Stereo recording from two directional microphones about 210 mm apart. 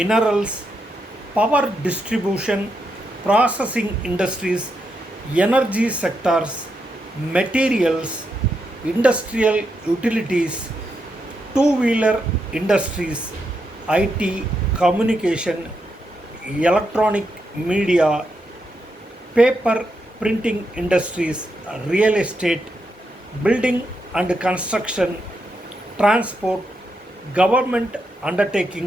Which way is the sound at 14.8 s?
5° right (ahead or behind).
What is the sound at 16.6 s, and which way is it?
Speech, 5° right (ahead or behind).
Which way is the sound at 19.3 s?
5° right (ahead or behind).